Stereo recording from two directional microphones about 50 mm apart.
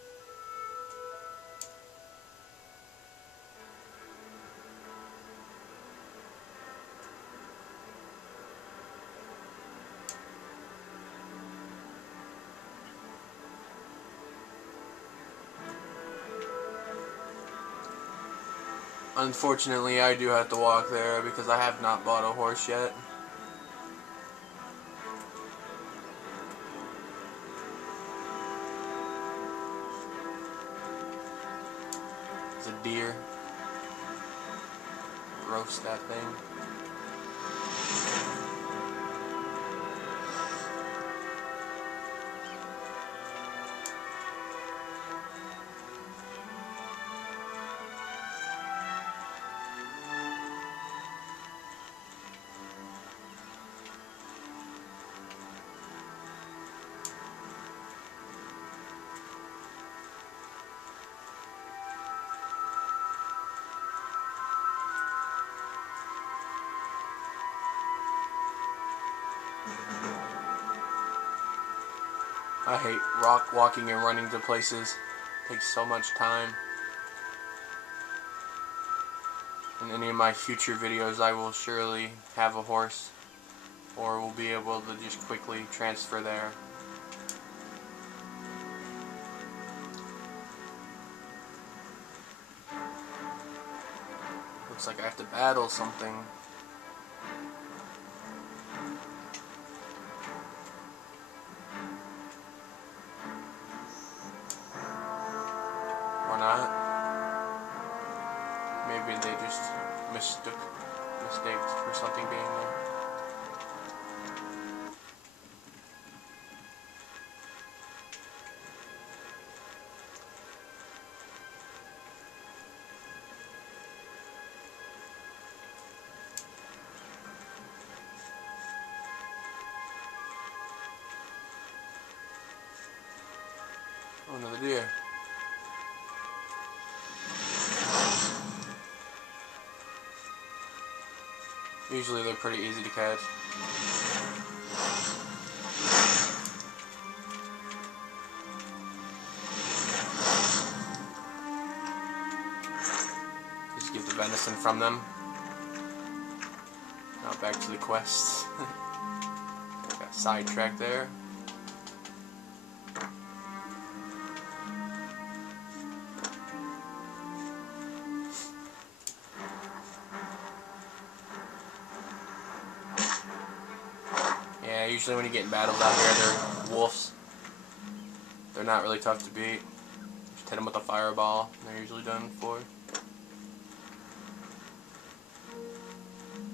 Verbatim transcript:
Unfortunately, I do have to walk there because I have not bought a horse yet. It's a deer. Roast that thing. I hate rock walking and running to places. It takes so much time. In any of my future videos, I will surely have a horse, or will be able to just quickly transfer there. Looks like I have to battle something. Not. Maybe they just mistook mistakes for something being there. Oh, another deer. Usually they're pretty easy to catch. Just get the venison from them. Now back to the quest. I got sidetracked there. Usually when you get in battles out here, they're wolves. They're not really tough to beat. Just hit them with a fireball, and they're usually done for.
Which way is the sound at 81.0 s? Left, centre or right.
Right.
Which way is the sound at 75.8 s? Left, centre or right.
Right.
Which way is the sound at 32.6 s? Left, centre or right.
Right.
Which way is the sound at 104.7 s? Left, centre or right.
Right.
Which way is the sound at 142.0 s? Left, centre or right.
Right.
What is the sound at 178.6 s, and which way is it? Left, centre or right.
Speech, right.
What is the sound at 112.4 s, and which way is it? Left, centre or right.
Music, centre.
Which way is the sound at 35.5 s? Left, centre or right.
Right.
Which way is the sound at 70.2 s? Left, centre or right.
Centre.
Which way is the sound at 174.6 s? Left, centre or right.
Right.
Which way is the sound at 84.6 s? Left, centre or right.
Right.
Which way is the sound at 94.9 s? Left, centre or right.
Right.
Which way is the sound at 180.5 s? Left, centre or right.
Right.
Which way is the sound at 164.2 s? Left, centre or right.
Centre.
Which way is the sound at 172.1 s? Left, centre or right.
Centre.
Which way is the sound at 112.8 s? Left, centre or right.
Centre.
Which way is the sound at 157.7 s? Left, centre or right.
Right.